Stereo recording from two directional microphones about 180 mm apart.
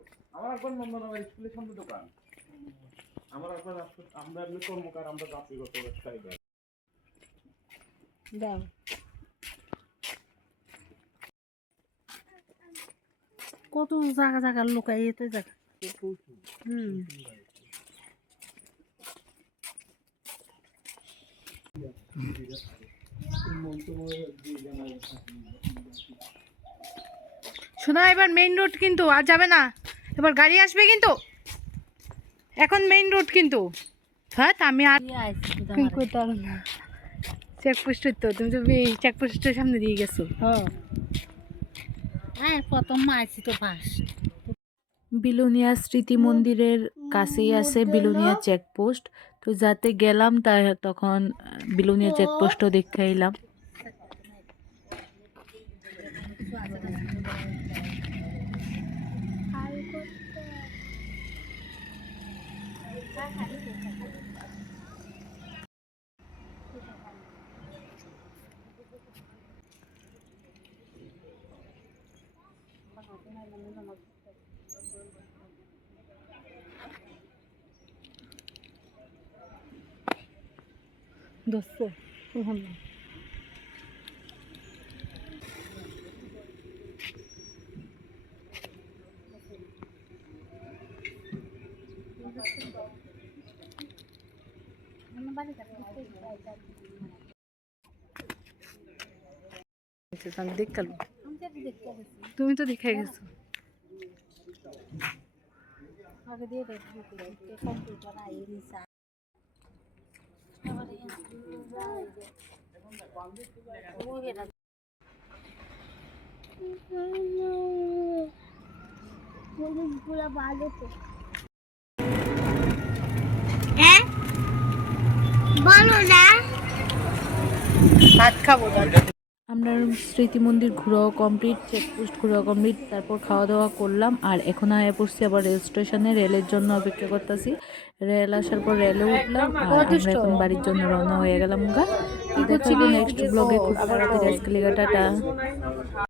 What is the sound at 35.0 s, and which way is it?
Speech, 10° left (ahead or behind).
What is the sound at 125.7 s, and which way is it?
A child's voice, 40° right (ahead or behind).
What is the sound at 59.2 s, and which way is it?
Vehicle, 90° right.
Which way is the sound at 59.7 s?
80° right.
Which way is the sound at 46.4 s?
25° left (ahead or behind).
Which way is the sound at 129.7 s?
30° left (ahead or behind).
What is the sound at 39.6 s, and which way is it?
Speech, 10° right (ahead or behind).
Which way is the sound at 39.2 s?
Centre (ahead or behind).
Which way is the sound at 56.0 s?
50° right (ahead or behind).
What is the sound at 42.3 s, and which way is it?
Speech, 50° left (ahead or behind).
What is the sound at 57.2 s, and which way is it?
Vehicle, 10° left (ahead or behind).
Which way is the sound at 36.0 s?
10° right (ahead or behind).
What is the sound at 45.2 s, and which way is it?
A woman's voice, 35° left (ahead or behind).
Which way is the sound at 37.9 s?
10° right (ahead or behind).